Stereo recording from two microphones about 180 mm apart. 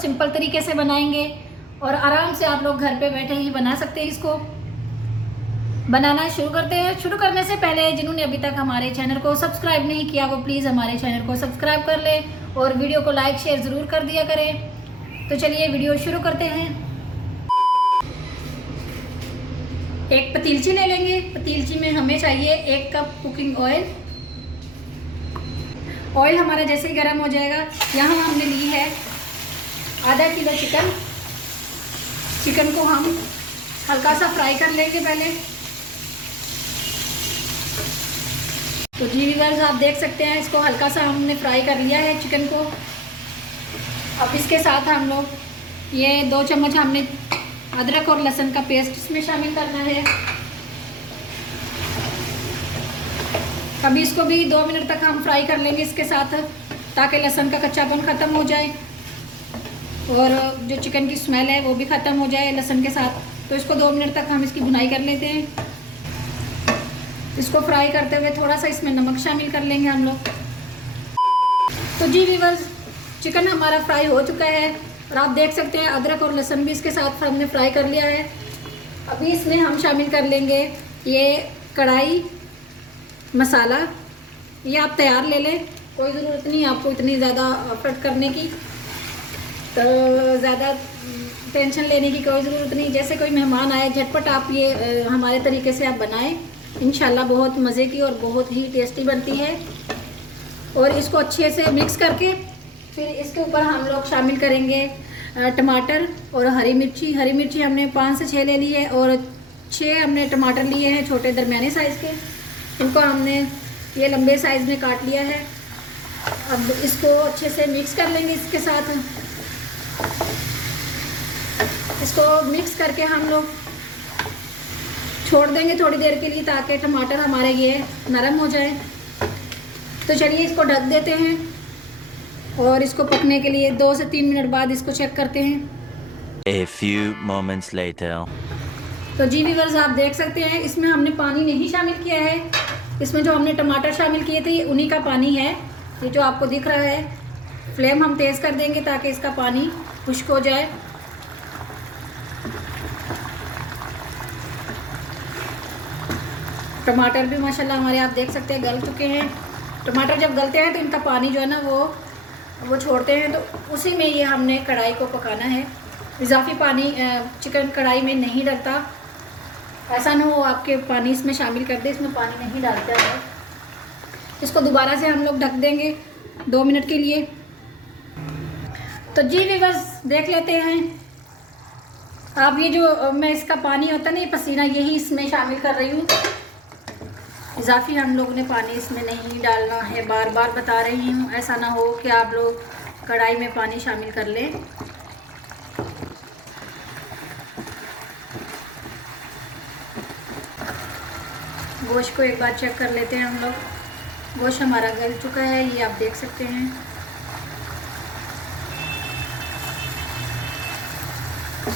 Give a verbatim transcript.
Simple तरीके से बनाएंगे और आराम से आप लोग घर पे बैठे ही बना सकते हैं। इसको बनाना शुरू करते हैं। शुरू करने से पहले जिन्होंने अभी तक हमारे चैनल को सब्सक्राइब नहीं किया वो प्लीज़ हमारे चैनल को सब्सक्राइब कर लें और वीडियो को लाइक शेयर ज़रूर कर दिया करें। तो चलिए वीडियो शुरू करते हैं। एक पतीलची ले लेंगे। पतीलची में हमें चाहिए एक कप कुकिंग ऑयल। ऑयल हमारा जैसे ही गर्म हो जाएगा, यहाँ हमने ली है आधा किलो चिकन। चिकन को हम हल्का सा फ्राई कर लेंगे पहले। तो जी व्यूअर्स, आप देख सकते हैं इसको हल्का सा हमने फ्राई कर लिया है चिकन को। अब इसके साथ हम लोग ये दो चम्मच हमने अदरक और लहसुन का पेस्ट इसमें शामिल करना है। अभी इसको भी दो मिनट तक हम फ्राई कर लेंगे इसके साथ, ताकि लहसुन का कच्चापन ख़त्म हो जाए और जो चिकन की स्मेल है वो भी ख़त्म हो जाए लहसुन के साथ। तो इसको दो मिनट तक हम इसकी भुनाई कर लेते हैं। इसको फ्राई करते हुए थोड़ा सा इसमें नमक शामिल कर लेंगे हम लोग। तो जी व्यूअर्स, चिकन हमारा फ्राई हो चुका है और आप देख सकते हैं अदरक और लहसुन भी इसके साथ हमने फ्राई कर लिया है। अभी इसमें हम शामिल कर लेंगे ये कढ़ाई मसाला। ये आप तैयार ले लें, कोई ज़रूरत नहीं आपको इतनी ज़्यादा एफर्ट करने की, तो ज़्यादा टेंशन लेने की कोई ज़रूरत नहीं। जैसे कोई मेहमान आए झटपट आप ये हमारे तरीके से आप बनाएं, इंशाल्लाह बहुत मज़े की और बहुत ही टेस्टी बनती है। और इसको अच्छे से मिक्स करके फिर इसके ऊपर हम लोग शामिल करेंगे टमाटर और हरी मिर्ची। हरी मिर्ची हमने पाँच से छः ले ली है और छः हमने टमाटर लिए हैं छोटे दरमियाने साइज़ के। इनको हमने ये लंबे साइज़ में काट लिया है। अब इसको अच्छे से मिक्स कर लेंगे इसके साथ। इसको मिक्स करके हम लोग छोड़ देंगे थोड़ी देर के लिए, ताकि टमाटर हमारे ये नरम हो जाए। तो चलिए इसको ढक देते हैं और इसको पकने के लिए दो से तीन मिनट बाद इसको चेक करते हैं। A few moments later. तो जी व्यूअर्स, आप देख सकते हैं इसमें हमने पानी नहीं शामिल किया है। इसमें जो हमने टमाटर शामिल किए थे उन्हीं का पानी है, ये जो आपको दिख रहा है। फ्लेम हम तेज़ कर देंगे ताकि इसका पानी खुश्क हो जाए। टमाटर भी माशाल्लाह हमारे आप देख सकते हैं गल चुके हैं। टमाटर जब गलते हैं तो इनका पानी जो है ना वो वो छोड़ते हैं, तो उसी में ये हमने कढ़ाई को पकाना है। इजाफी पानी चिकन कढ़ाई में नहीं डलता, ऐसा ना हो आपके पानी इसमें शामिल कर दे, इसमें पानी नहीं डालता है। इसको दोबारा से हम लोग ढक देंगे दो मिनट के लिए। तो जी व्यूअर्स, देख लेते हैं आप, ये जो मैं इसका पानी होता है ना, ये पसीना, यही इसमें शामिल कर रही हूँ। इजाफी हम लोगों ने पानी इसमें नहीं डालना है, बार बार बता रही हूँ, ऐसा ना हो कि आप लोग कढ़ाई में पानी शामिल कर लें। गोश्त को एक बार चेक कर लेते हैं हम लोग। गोश्त हमारा गल चुका है, ये आप देख सकते हैं।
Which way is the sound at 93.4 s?
80° left.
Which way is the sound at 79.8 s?
65° left (ahead or behind).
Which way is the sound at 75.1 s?
70° left (ahead or behind).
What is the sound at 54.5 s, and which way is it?
A woman's voice, 70° left (ahead or behind).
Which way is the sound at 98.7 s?
90° left.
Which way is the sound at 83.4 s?
65° left (ahead or behind).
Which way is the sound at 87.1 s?
75° left (ahead or behind).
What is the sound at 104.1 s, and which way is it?
A woman's voice, 75° left (ahead or behind).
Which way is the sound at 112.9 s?
65° left (ahead or behind).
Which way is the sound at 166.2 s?
75° left (ahead or behind).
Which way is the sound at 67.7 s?
75° left (ahead or behind).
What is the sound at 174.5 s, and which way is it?
A woman's voice, 65° left (ahead or behind).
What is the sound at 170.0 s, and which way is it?
A woman's voice, 65° left (ahead or behind).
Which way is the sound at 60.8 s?
65° left (ahead or behind).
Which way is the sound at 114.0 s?
70° left (ahead or behind).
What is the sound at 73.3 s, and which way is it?
A woman's voice, 90° left.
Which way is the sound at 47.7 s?
55° left (ahead or behind).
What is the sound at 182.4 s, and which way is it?
A woman's voice, 80° left.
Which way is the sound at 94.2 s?
75° left (ahead or behind).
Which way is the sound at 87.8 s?
85° left.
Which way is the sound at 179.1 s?
90° left.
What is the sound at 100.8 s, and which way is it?
A woman's voice, 75° left (ahead or behind).